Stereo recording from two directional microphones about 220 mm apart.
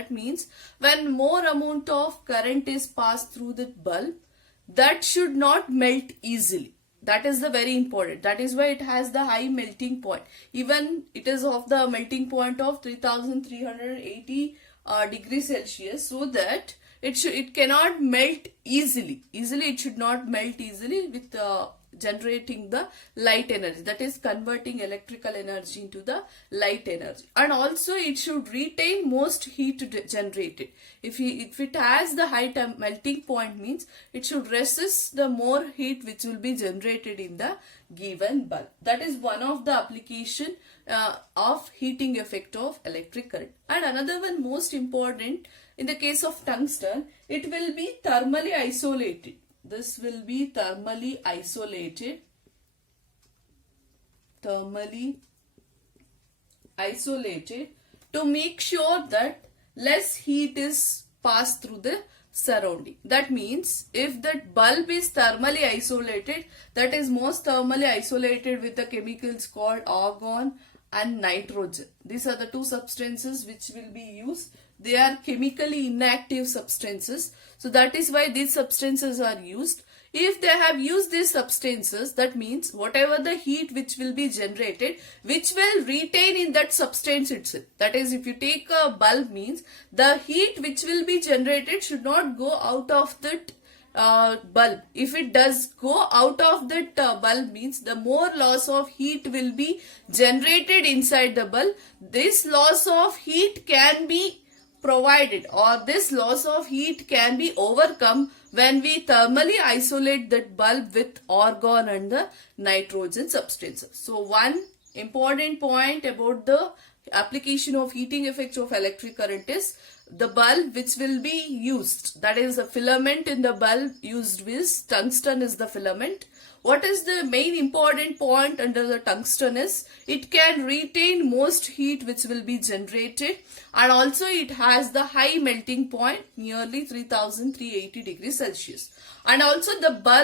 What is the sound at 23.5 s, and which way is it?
A woman's voice, 45° left (ahead or behind).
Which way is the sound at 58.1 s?
50° left (ahead or behind).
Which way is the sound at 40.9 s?
50° left (ahead or behind).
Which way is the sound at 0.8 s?
50° left (ahead or behind).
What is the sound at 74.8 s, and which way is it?
A woman's voice, 45° left (ahead or behind).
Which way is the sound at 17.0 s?
50° left (ahead or behind).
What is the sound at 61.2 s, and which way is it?
A woman's voice, 45° left (ahead or behind).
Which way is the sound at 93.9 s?
45° left (ahead or behind).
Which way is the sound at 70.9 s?
45° left (ahead or behind).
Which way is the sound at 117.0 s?
45° left (ahead or behind).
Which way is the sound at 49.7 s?
50° left (ahead or behind).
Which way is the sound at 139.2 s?
50° left (ahead or behind).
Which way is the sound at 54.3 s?
45° left (ahead or behind).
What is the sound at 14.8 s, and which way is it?
A woman's voice, 50° left (ahead or behind).